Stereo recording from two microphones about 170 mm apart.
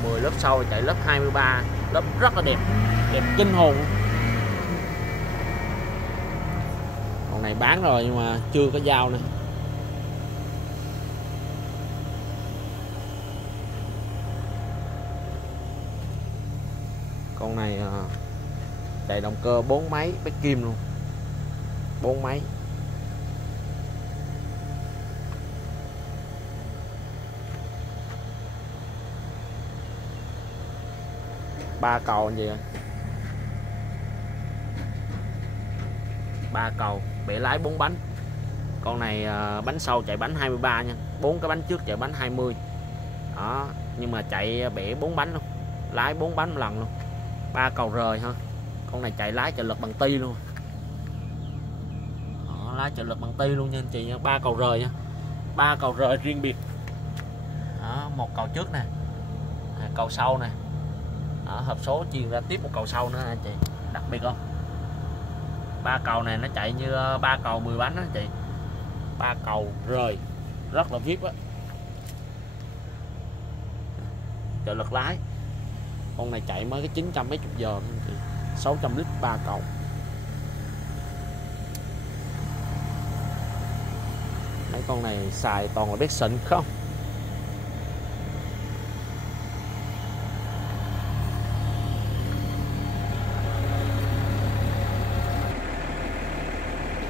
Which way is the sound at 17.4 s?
15° right (ahead or behind).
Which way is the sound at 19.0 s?
20° right (ahead or behind).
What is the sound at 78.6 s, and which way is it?
Speech, 25° right (ahead or behind).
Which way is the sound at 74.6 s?
15° right (ahead or behind).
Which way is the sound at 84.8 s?
20° right (ahead or behind).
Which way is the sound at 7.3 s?
25° right (ahead or behind).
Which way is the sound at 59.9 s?
25° right (ahead or behind).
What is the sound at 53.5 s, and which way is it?
Speech, 40° right (ahead or behind).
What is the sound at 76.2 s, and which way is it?
Speech, 25° right (ahead or behind).